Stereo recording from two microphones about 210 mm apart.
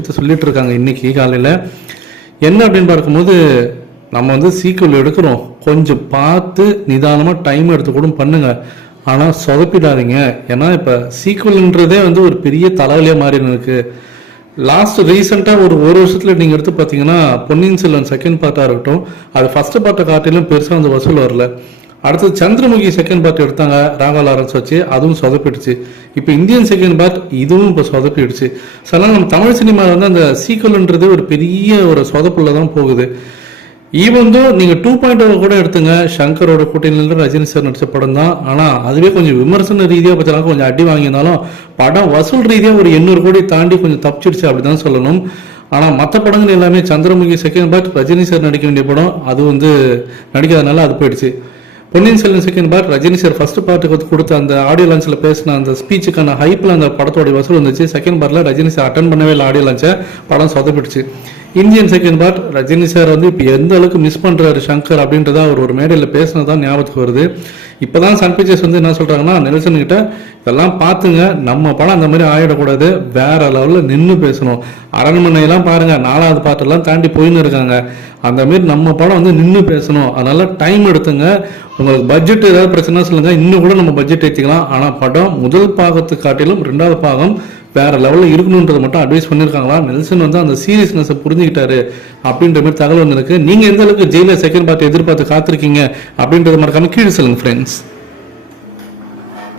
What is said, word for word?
சொல்லிட்டு இருக்காங்க இன்னைக்கு காலையில். என்ன அப்படின்னு பார்க்கும்போது நம்ம வந்து சீக்கிரம் எடுக்கிறோம், கொஞ்சம் பார்த்து நிதானமாக டைம் எடுத்து கூட பண்ணுங்க, ஆனால் சொதப்பிடாதீங்க. ஏன்னா இப்போ சீக்வல்ன்றதே வந்து ஒரு பெரிய தலைவலியாக மாறி இருக்கு. லாஸ்ட் ரீசெண்டாக ஒரு ஒரு வருஷத்தில் நீங்கள் எடுத்து பார்த்தீங்கன்னா பொன்னியின் செல்வன் செகண்ட் பார்ட்டாக இருக்கட்டும், அது ஃபர்ஸ்ட் பார்ட்டை காட்டிலும் பெருசாக வந்து வசூல் வரல. அடுத்தது சந்திரமுகி செகண்ட் பார்ட் எடுத்தாங்க ராகவா லாரன்ஸ் வச்சு, அதுவும் சொதப்பிடுச்சு. இப்போ இந்தியன் செகண்ட் பார்ட் இதுவும் இப்போ சொதப்பிடுச்சு. ஸோ அதனால் நம்ம தமிழ் சினிமாவில் வந்து அந்த சீக்வல்ன்றது ஒரு பெரிய ஒரு சொதப்புள்ள தான் போகுது. ஈவன் தோ நீங்கள் டூ பாயிண்ட் ஓ கூட எடுத்துங்க, சங்கரோட கூட்டணியில் ரஜினி சார் நடித்த படம் தான். ஆனால் அதுவே கொஞ்சம் விமர்சன ரீதியாக பார்த்தா கொஞ்சம் அடி வாங்கியிருந்தாலும் படம் வசூல் ரீதியாக ஒரு எண்ணூறு கோடி தாண்டி கொஞ்சம் தப்பிச்சிடுச்சு அப்படி தான் சொல்லணும். ஆனால் மற்ற படங்கள் எல்லாமே Chandramukhi second part Rajini sir நடிக்க வேண்டிய படம், அது வந்து நடிக்காதனால அது போயிடுச்சு. Ponniyin Selvan second part Rajini sir first பார்ட்டுக்கு வந்து கொடுத்த அந்த ஆடியோ லான்ச்சில் பேசின அந்த ஸ்பீச்சுக்கான ஹைப்பில் அந்த படத்தோடைய வசூல் வந்துச்சு. செகண்ட் பார்ட்டில் ரஜினி சார் அட்டன் பண்ணவே இல்லை ஆடியோ லான்ச்சை, படம் சொதப்பிடுச்சு. Indian second part Rajini sir வந்து இப்போ எந்த அளவுக்கு மிஸ் பண்ணுறாரு சங்கர் அப்படின்றத அவர் ஒரு மேடையில் பேசினதான் ஞாபகத்துக்கு வருது. இப்போ தான் சன் பிக்சர்ஸ் வந்து என்ன சொல்கிறாங்கன்னா, நெல்சன் கிட்ட இதெல்லாம் பார்த்துங்க, நம்ம படம் அந்த மாதிரி ஆகிடக்கூடாது, வேற லெவலில் நின்று பேசணும். அரண்மனையெல்லாம் பாருங்கள், நாலாவது பாட்டெல்லாம் தாண்டி போயின்னு இருக்காங்க, அந்த மாரி நம்ம படம் வந்து நின்று பேசணும், அதனால டைம் எடுத்துங்க. உங்களுக்கு பட்ஜெட் ஏதாவது பிரச்சனை சொல்லுங்கள், இன்னும் கூட நம்ம பட்ஜெட் ஏற்றிக்கலாம். ஆனால் படம் முதல் பாகத்துக்கு காட்டிலும் ரெண்டாவது பாகம் வேற லெவலில் இருக்கணுன்றதை மட்டும் அட்வைஸ் பண்ணியிருக்காங்களா. நெல்சன் வந்து அந்த சீரியஸ்னஸை புரிஞ்சுக்கிட்டாரு அப்படின்ற மாதிரி தகவல் வந்திருக்கு. நீங்கள் எந்த அளவுக்கு ஜெயிலர் செகண்ட் பார்ட் எதிர்பார்த்து காத்திருக்கீங்க அப்படின்றத மறக்காம கீழே சொல்லுங்க ஃப்ரெண்ட்ஸ்.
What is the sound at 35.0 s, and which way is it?
A man's voice, 50° right (ahead or behind).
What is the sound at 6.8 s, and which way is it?
A man's voice, 50° right (ahead or behind).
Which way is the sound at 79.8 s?
50° right (ahead or behind).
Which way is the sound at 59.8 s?
50° right (ahead or behind).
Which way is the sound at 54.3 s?
50° right (ahead or behind).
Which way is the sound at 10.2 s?
50° right (ahead or behind).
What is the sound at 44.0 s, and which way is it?
A man's voice, 50° right (ahead or behind).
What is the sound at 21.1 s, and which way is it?
A man's voice, 50° right (ahead or behind).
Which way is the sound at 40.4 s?
50° right (ahead or behind).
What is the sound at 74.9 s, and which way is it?
A man's voice, 50° right (ahead or behind).